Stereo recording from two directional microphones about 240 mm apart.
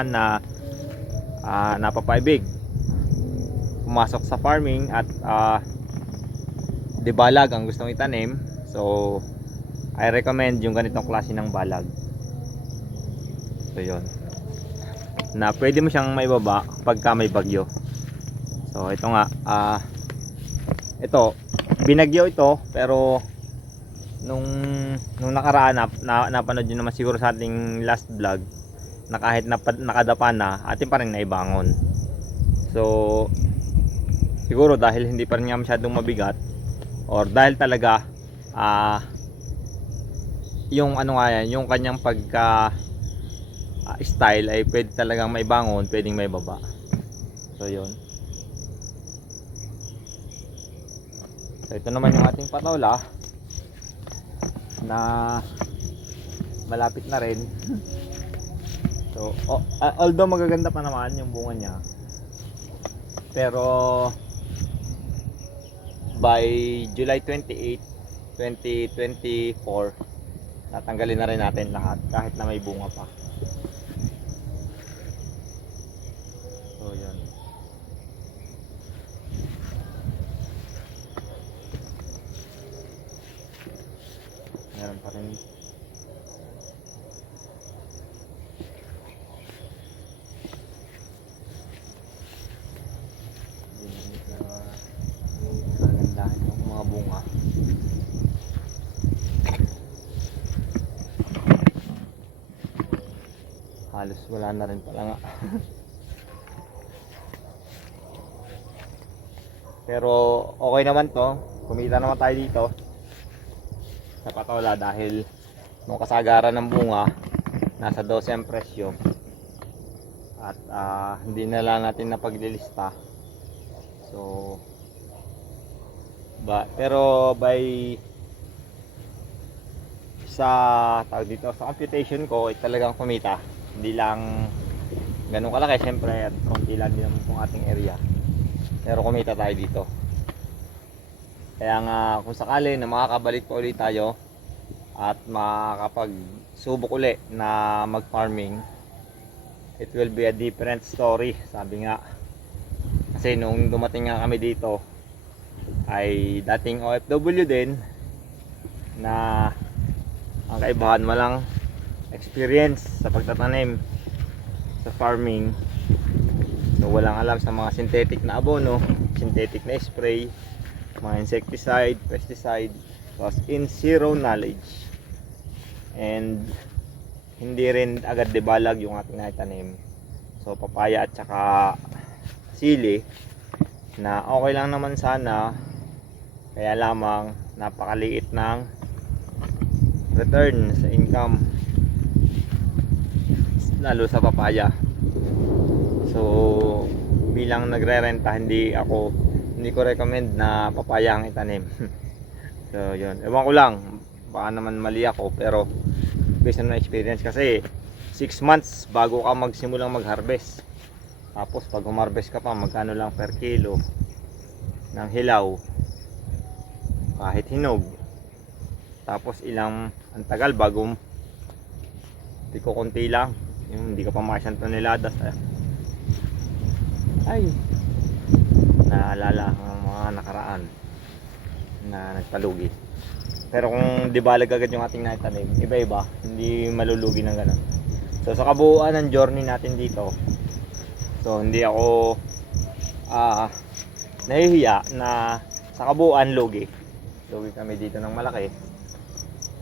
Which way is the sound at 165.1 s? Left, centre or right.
Centre.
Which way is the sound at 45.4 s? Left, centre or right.
Centre.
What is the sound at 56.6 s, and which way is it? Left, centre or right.
A man's voice, centre.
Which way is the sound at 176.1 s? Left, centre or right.
Centre.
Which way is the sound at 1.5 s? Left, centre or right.
Centre.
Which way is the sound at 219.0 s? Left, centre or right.
Centre.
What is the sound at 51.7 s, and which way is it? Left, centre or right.
A man's voice, centre.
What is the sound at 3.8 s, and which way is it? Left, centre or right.
Cricket, centre.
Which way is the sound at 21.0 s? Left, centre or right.
Centre.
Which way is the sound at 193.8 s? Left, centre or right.
Centre.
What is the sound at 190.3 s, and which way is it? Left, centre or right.
Speech, centre.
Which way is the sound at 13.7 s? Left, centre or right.
Centre.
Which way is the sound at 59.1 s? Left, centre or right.
Centre.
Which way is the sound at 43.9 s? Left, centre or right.
Centre.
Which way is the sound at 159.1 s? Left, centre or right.
Centre.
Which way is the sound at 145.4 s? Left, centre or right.
Centre.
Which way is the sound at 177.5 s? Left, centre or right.
Centre.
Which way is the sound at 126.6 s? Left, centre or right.
Centre.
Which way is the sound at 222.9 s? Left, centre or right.
Centre.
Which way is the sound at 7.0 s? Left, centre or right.
Centre.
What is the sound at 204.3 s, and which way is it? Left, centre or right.
Speech, centre.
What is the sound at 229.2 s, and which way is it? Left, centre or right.
Speech, centre.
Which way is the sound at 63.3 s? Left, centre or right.
Centre.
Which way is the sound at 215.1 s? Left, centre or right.
Centre.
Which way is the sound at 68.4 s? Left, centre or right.
Centre.